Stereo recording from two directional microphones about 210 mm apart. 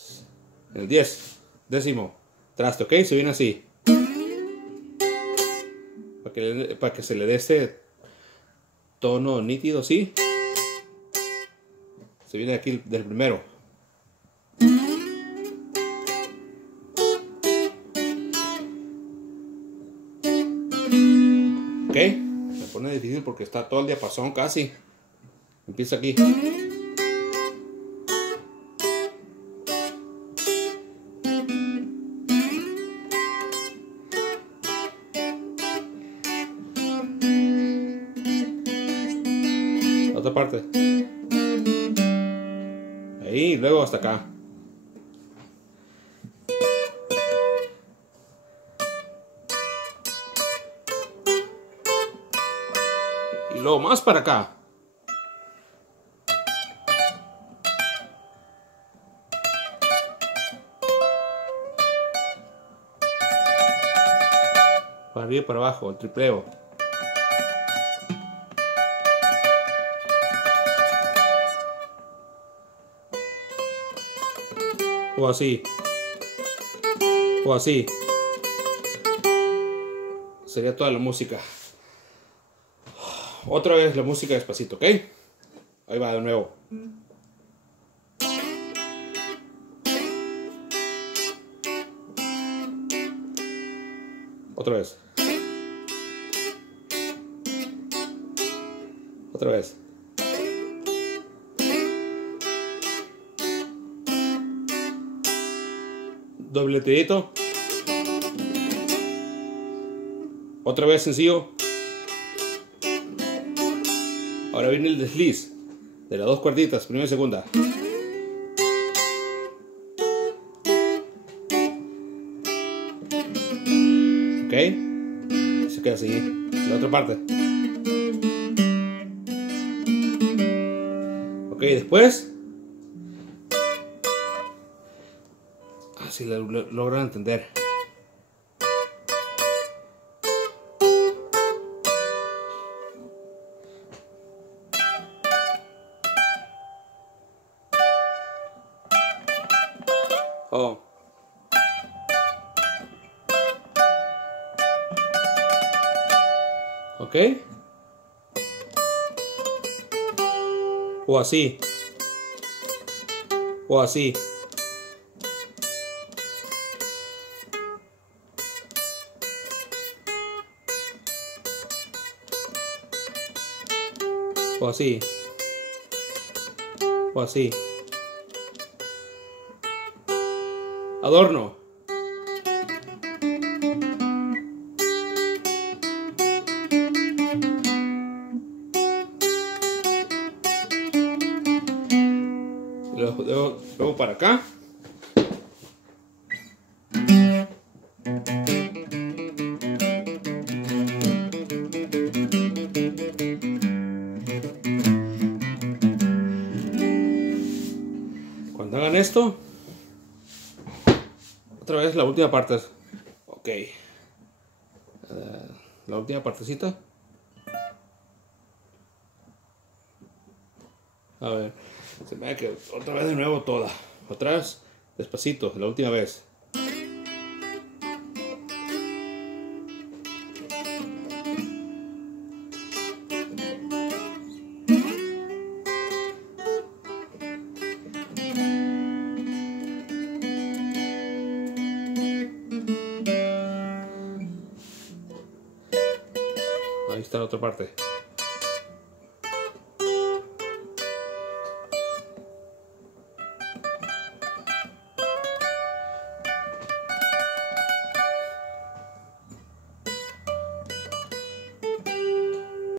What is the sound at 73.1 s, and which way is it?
Music, 40° right (ahead or behind).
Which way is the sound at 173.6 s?
40° right (ahead or behind).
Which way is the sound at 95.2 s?
45° right (ahead or behind).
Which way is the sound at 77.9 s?
40° right (ahead or behind).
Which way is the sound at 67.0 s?
40° right (ahead or behind).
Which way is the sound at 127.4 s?
45° right (ahead or behind).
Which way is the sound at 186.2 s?
40° right (ahead or behind).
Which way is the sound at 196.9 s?
45° right (ahead or behind).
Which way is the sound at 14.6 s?
45° right (ahead or behind).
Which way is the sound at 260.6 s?
45° right (ahead or behind).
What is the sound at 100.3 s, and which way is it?
Music, 45° right (ahead or behind).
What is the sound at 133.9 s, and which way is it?
Music, 25° right (ahead or behind).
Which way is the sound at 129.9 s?
40° right (ahead or behind).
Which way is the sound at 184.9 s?
40° right (ahead or behind).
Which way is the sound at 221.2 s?
30° right (ahead or behind).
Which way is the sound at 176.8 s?
40° right (ahead or behind).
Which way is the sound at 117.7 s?
45° right (ahead or behind).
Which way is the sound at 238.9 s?
45° right (ahead or behind).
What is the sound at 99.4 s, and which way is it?
Speech, 30° right (ahead or behind).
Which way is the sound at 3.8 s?
45° right (ahead or behind).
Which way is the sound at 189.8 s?
45° right (ahead or behind).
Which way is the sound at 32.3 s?
45° right (ahead or behind).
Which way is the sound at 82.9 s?
30° right (ahead or behind).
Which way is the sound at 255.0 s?
40° right (ahead or behind).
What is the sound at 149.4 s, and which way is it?
Music, 30° right (ahead or behind).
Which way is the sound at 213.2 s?
30° right (ahead or behind).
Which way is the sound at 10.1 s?
40° right (ahead or behind).